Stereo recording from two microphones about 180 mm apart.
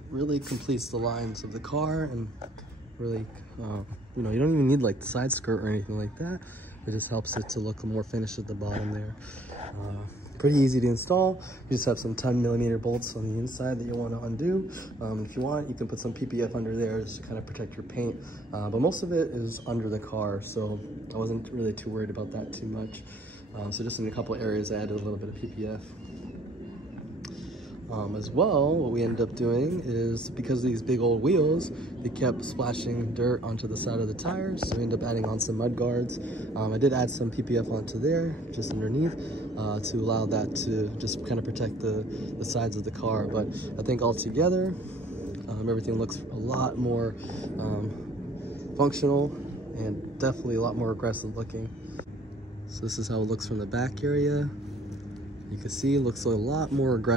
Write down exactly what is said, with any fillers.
Really completes the lines of the car, and really, uh, you know, you don't even need like the side skirt or anything like that. It just helps it to look more finished at the bottom there. Uh, pretty easy to install. You just have some ten millimeter bolts on the inside that you want to undo. Um, if you want, you can put some P P F under there just to kind of protect your paint. Uh, but most of it is under the car, so I wasn't really too worried about that too much. Um, so just in a couple areas, I added a little bit of P P F. Um, as well, what we ended up doing is, because of these big old wheels, they kept splashing dirt onto the side of the tires, so we ended up adding on some mud guards. Um, I did add some P P F onto there, just underneath, uh, to allow that to just kind of protect the, the sides of the car. But I think altogether, um, everything looks a lot more um, functional and definitely a lot more aggressive looking. So this is how it looks from the back area. You can see it looks a lot more aggressive.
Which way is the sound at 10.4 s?
15° left (ahead or behind).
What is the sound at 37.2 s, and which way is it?
Speech, 70° right (ahead or behind).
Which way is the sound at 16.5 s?
10° left (ahead or behind).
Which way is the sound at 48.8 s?
5° left (ahead or behind).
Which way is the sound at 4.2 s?
5° left (ahead or behind).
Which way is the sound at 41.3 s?
Centre (ahead or behind).